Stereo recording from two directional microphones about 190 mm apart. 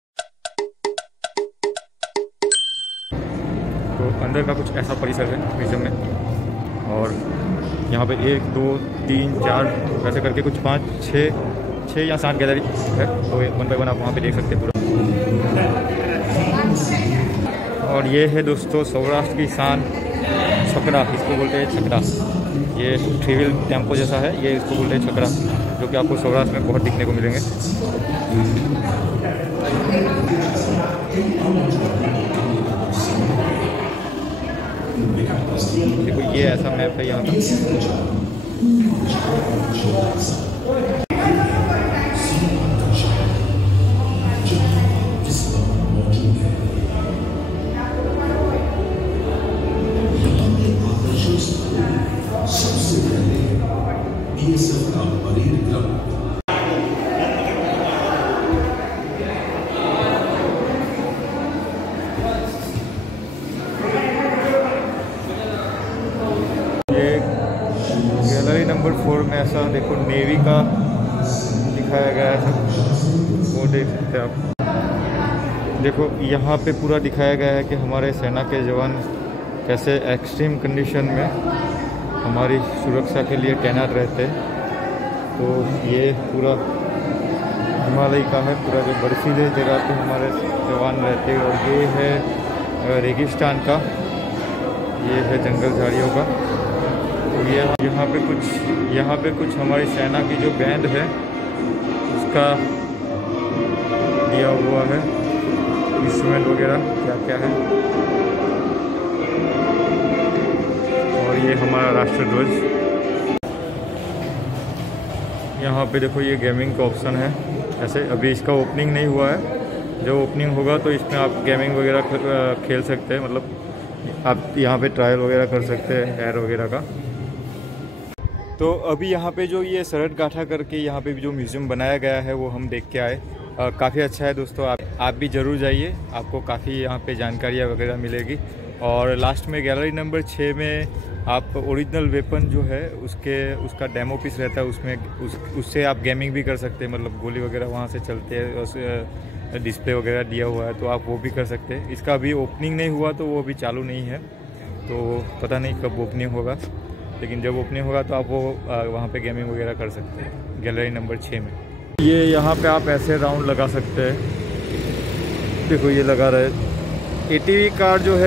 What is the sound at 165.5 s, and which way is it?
Speech, 15° right (ahead or behind).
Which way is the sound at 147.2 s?
5° right (ahead or behind).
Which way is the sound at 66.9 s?
5° right (ahead or behind).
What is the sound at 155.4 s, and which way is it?
Speech, 10° right (ahead or behind).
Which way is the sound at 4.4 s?
10° right (ahead or behind).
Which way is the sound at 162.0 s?
30° right (ahead or behind).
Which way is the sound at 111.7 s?
15° right (ahead or behind).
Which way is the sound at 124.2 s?
20° right (ahead or behind).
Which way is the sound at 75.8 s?
Centre (ahead or behind).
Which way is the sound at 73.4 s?
15° right (ahead or behind).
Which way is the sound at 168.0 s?
5° right (ahead or behind).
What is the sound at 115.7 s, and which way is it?
Speech, 10° right (ahead or behind).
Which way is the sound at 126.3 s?
Centre (ahead or behind).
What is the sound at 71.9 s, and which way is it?
Speech, 15° right (ahead or behind).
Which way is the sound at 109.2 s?
Centre (ahead or behind).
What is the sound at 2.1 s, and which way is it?
Bicycle bell, centre (ahead or behind).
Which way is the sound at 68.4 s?
15° right (ahead or behind).